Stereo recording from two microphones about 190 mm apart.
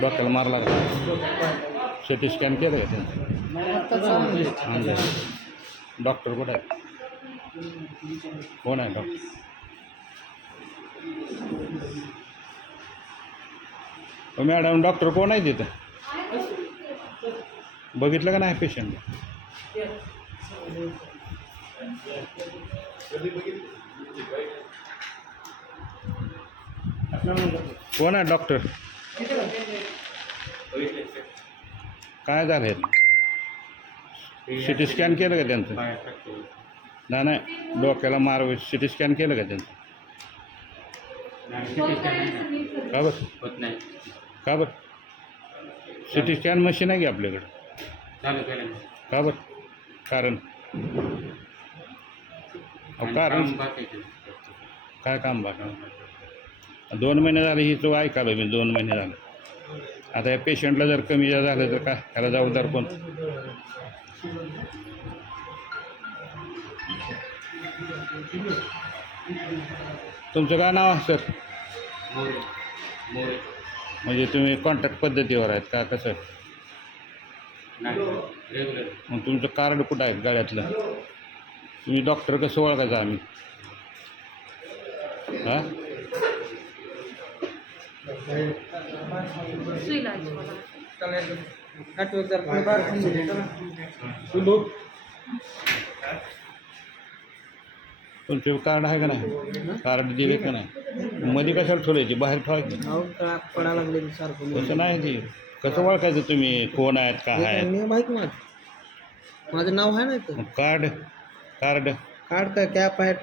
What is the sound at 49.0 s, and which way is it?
A man's voice, 40° left (ahead or behind).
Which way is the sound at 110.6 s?
40° left (ahead or behind).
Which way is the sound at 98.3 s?
30° left (ahead or behind).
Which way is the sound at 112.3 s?
15° left (ahead or behind).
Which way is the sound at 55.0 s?
40° left (ahead or behind).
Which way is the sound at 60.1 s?
40° left (ahead or behind).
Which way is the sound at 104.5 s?
30° left (ahead or behind).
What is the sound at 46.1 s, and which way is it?
A man's voice, 40° left (ahead or behind).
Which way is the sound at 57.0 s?
40° left (ahead or behind).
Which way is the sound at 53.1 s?
40° left (ahead or behind).